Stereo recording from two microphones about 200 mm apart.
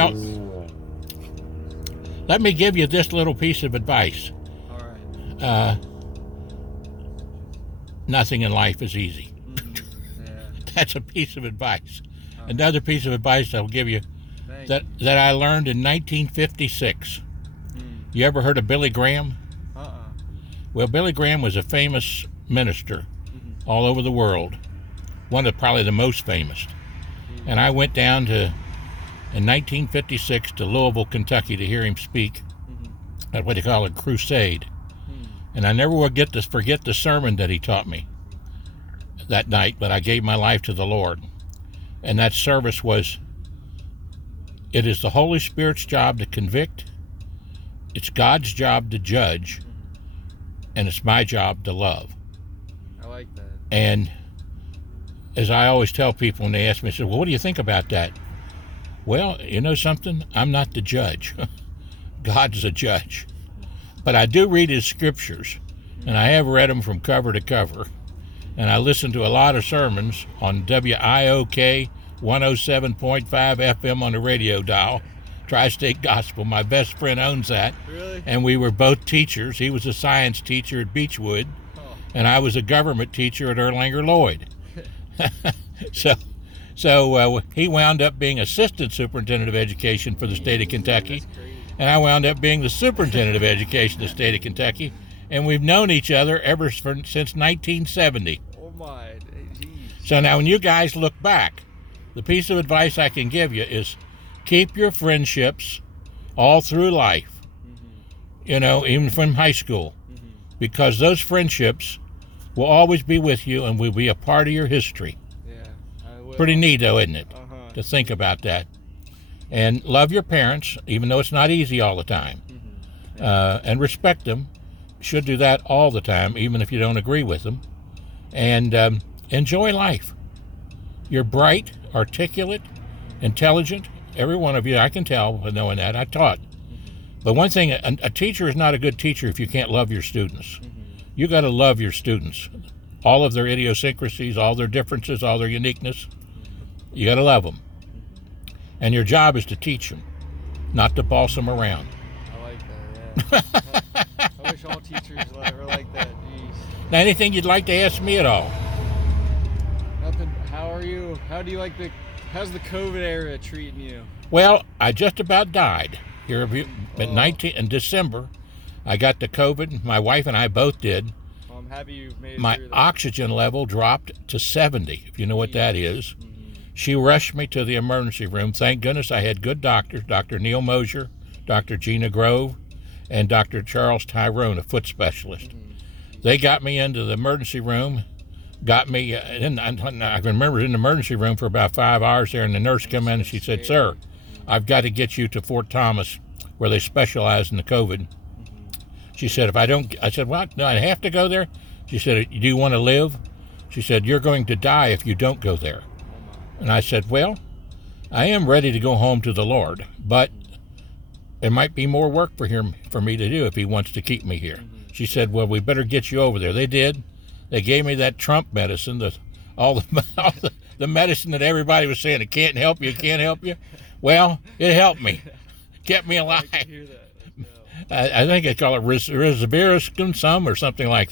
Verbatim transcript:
Now, let me give you this little piece of advice. All right. Uh, nothing in life is easy. Mm-hmm. Yeah. That's a piece of advice. All Another right. piece of advice I'll give you Thank that, you. that I learned in nineteen fifty-six. Mm. You ever heard of Billy Graham? Uh-uh. Well, Billy Graham was a famous minister mm-hmm. all over the world. One of probably the most famous. Mm-hmm. And I went down to in nineteen fifty-six to Louisville, Kentucky to hear him speak mm-hmm. at what they call a crusade. Mm-hmm. And I never will get to forget the sermon that he taught me that night, but I gave my life to the Lord. And that service was, it is the Holy Spirit's job to convict, it's God's job to judge, mm-hmm. and it's my job to love. I like that. And as I always tell people when they ask me, I say, well, what do you think about that? Well, you know something? I'm not the judge. God's the judge. But I do read his scriptures, and I have read them from cover to cover. And I listen to a lot of sermons on W I O K one oh seven point five F M on the radio dial, Tri-State Gospel. My best friend owns that. Really? And we were both teachers. He was a science teacher at Beechwood, oh. and I was a government teacher at Erlanger Lloyd. so so uh, he wound up being assistant superintendent of education for the state of Kentucky, and I wound up being the superintendent of education of the state of Kentucky, and we've known each other ever for, since nineteen seventy. Oh my, geez. So now when you guys look back, the piece of advice I can give you is keep your friendships all through life, mm-hmm. you know, even from high school, mm-hmm. because those friendships will always be with you and will be a part of your history. Yeah, I will. Pretty neat, though, isn't it? Uh-huh. To think about that. And love your parents, even though it's not easy all the time. Mm-hmm. Yeah. Uh, and respect them. Should do that all the time, even if you don't agree with them. And um, enjoy life. You're bright, articulate, intelligent. Every one of you, I can tell by knowing that. I taught. Mm-hmm. But one thing, a, a teacher is not a good teacher if you can't love your students. Mm-hmm. You got to love your students, all of their idiosyncrasies, all their differences, all their uniqueness. You got to love them. And your job is to teach them, not to boss them around. I like that, yeah. I wish all teachers were like that. Jeez. Now, anything you'd like to ask me at all? Nothing. How are you? How do you like the, how's the COVID era treating you? Well, I just about died here in oh. nineteen in December. I got the COVID. My wife and I both did. Well, I'm happy you made it My through that. Oxygen level dropped to seventy, if you know what that is. Mm-hmm. She rushed me to the emergency room. Thank goodness I had good doctors, Doctor Neil Mosier, Doctor Gina Grove, and Doctor Charles Tyrone, a foot specialist. Mm-hmm. They got me into the emergency room, got me, uh, in, I, I remember in the emergency room for about five hours there, and the nurse came in and she said, sir, I've got to get you to Fort Thomas, where they specialize in the COVID. She said, if I don't, I said, what? No, I have to go there? She said, do you want to live? She said, you're going to die if you don't go there. And I said, well, I am ready to go home to the Lord, but there might be more work for him, for me to do if he wants to keep me here. She said, well, we better get you over there. They did. They gave me that Trump medicine, the, all, the, all the, the medicine that everybody was saying, it can't help you, it can't help you. Well, it helped me, kept me alive. I, I think they call it Resveratrol some or something like that.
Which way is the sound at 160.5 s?
5° left (ahead or behind).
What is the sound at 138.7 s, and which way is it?
Speech, 40° left (ahead or behind).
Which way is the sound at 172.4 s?
40° left (ahead or behind).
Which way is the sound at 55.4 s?
35° left (ahead or behind).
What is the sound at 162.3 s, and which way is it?
Speech, 5° left (ahead or behind).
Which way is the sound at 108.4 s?
40° left (ahead or behind).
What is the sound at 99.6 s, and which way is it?
Speech, 40° left (ahead or behind).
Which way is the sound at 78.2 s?
40° left (ahead or behind).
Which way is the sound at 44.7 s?
35° left (ahead or behind).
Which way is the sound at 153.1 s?
40° left (ahead or behind).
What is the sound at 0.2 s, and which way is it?
Music, 10° left (ahead or behind).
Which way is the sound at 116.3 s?
40° left (ahead or behind).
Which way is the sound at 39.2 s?
35° left (ahead or behind).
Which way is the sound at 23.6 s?
35° left (ahead or behind).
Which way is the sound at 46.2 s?
35° left (ahead or behind).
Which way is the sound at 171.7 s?
5° left (ahead or behind).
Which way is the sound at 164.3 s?
35° left (ahead or behind).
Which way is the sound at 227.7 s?
40° left (ahead or behind).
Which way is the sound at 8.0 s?
30° left (ahead or behind).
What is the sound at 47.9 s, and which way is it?
A man's voice, 35° left (ahead or behind).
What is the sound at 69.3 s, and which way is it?
Speech, 35° left (ahead or behind).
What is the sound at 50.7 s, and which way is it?
A man's voice, 35° left (ahead or behind).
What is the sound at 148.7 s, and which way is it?
Speech, 35° left (ahead or behind).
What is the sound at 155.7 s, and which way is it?
Speech, 40° left (ahead or behind).